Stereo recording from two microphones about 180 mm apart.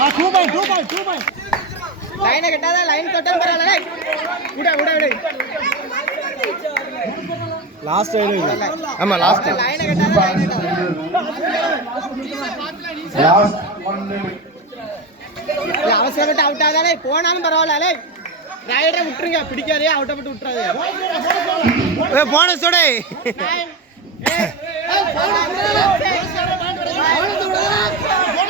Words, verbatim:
to by two by two by line कटा दे line total करा ले उड़ा उड़ा उड़ा लास्ट है आमा लास्ट लाइन कटा दे लाइन लास्ट वन मिनट ये அவசரமா அவுட் ஆகாதே போனாலும் பரவாயில்லை லே ரைடரை விட்டுருங்க பிடிக்காதே அவுட் போட்டு விட்டுறாதே ஏய் போனஸ் ஓடே ஏய் ஏய்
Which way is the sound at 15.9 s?
65° left (ahead or behind).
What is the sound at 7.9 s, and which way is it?
Speech, 35° right (ahead or behind).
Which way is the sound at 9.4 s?
70° left (ahead or behind).